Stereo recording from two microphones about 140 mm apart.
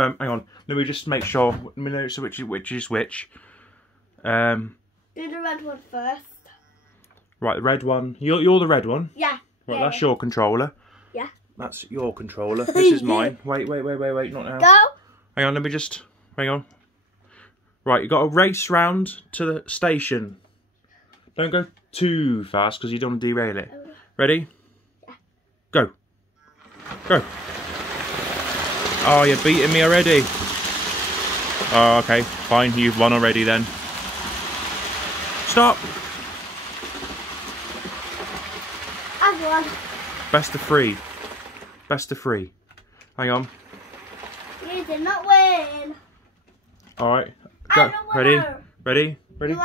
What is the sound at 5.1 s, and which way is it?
A woman's voice, 80° left.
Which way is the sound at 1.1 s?
15° left (ahead or behind).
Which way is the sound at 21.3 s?
40° left (ahead or behind).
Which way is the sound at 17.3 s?
10° left (ahead or behind).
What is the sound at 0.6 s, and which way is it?
Speech, 35° left (ahead or behind).